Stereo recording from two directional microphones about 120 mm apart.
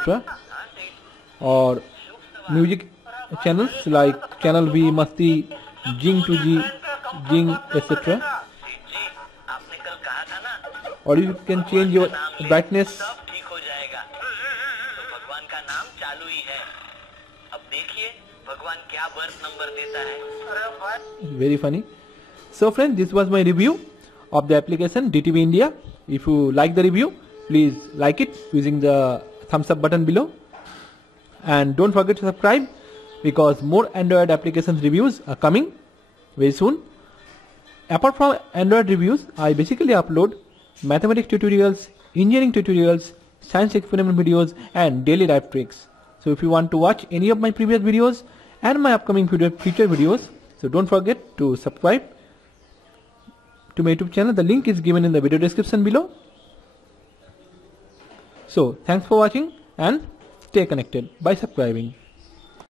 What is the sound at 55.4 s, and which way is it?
Speech, 10° left (ahead or behind).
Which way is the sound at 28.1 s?
55° left (ahead or behind).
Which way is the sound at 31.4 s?
50° left (ahead or behind).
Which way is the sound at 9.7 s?
30° left (ahead or behind).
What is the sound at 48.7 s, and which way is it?
Speech, centre (ahead or behind).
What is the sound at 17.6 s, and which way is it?
Telephone, 45° right (ahead or behind).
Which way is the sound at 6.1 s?
30° left (ahead or behind).